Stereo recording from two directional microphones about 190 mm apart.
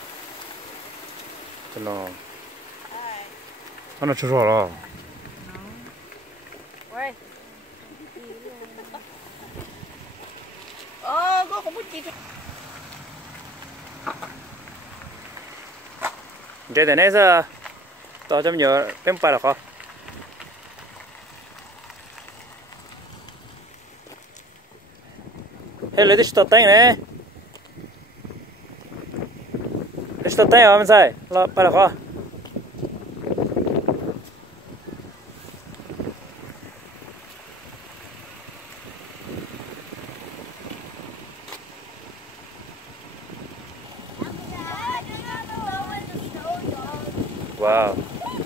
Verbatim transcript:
真的。哎。俺那吃啥了？喂。哦，我可不记住。你这在哪是？到这么久，变白了哈。 Hey, lấy cái tay này, lấy cái tay à mình sai, là phải là khó. Wow.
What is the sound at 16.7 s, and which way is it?
Speech, 15° right (ahead or behind).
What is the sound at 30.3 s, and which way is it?
Speech, 15° right (ahead or behind).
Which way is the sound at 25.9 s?
20° right (ahead or behind).